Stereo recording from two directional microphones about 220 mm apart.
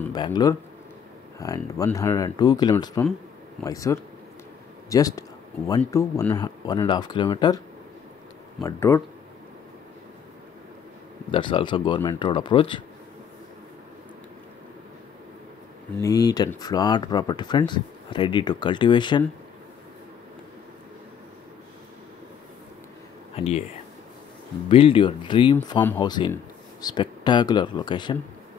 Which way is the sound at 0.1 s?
20° left (ahead or behind).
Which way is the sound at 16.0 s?
15° left (ahead or behind).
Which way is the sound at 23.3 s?
25° left (ahead or behind).